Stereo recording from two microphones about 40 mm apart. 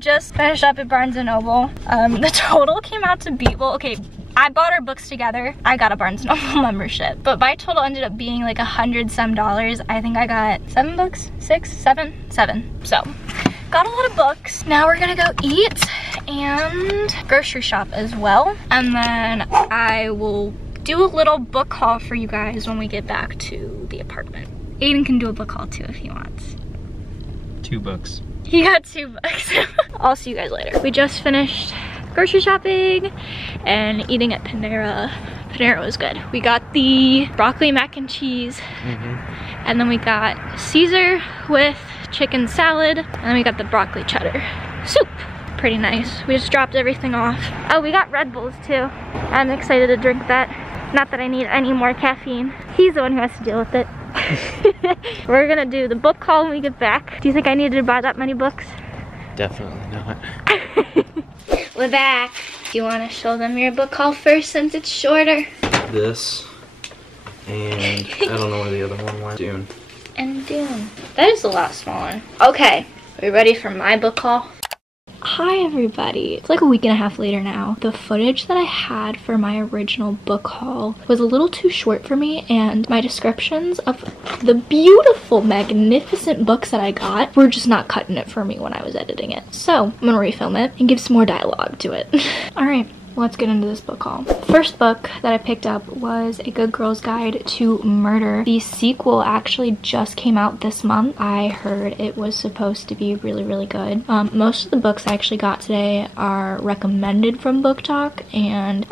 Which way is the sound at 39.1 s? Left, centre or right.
Centre.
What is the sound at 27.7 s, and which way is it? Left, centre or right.
A woman's voice, centre.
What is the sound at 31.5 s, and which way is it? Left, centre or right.
A woman's voice, right.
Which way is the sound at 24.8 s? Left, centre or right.
Centre.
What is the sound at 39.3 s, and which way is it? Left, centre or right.
A woman's voice, centre.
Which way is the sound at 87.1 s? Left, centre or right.
Centre.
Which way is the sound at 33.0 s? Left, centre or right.
Centre.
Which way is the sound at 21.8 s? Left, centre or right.
Centre.